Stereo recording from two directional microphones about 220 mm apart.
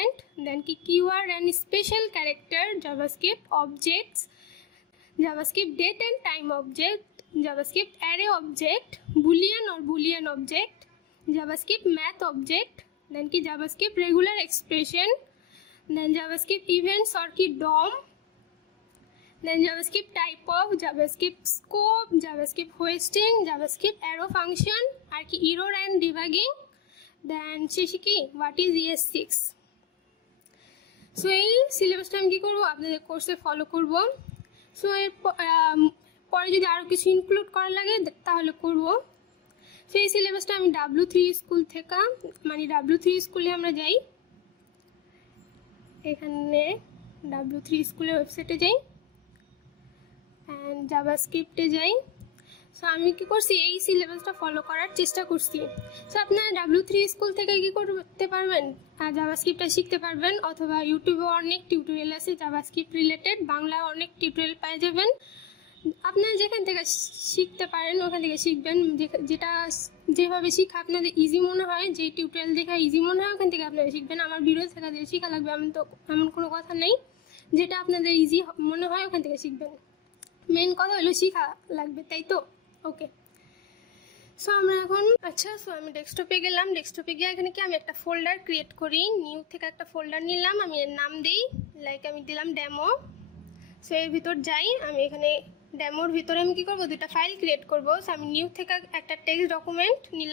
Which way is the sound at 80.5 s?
45° left (ahead or behind).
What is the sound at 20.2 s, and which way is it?
A woman's voice, 45° left (ahead or behind).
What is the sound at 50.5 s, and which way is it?
A woman's voice, 45° left (ahead or behind).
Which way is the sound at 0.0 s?
45° left (ahead or behind).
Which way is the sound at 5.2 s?
45° left (ahead or behind).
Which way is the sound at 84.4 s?
45° left (ahead or behind).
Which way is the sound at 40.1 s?
45° left (ahead or behind).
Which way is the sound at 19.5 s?
45° left (ahead or behind).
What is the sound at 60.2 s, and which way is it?
A woman's voice, 40° left (ahead or behind).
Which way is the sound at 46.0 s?
45° left (ahead or behind).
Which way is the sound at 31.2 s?
45° left (ahead or behind).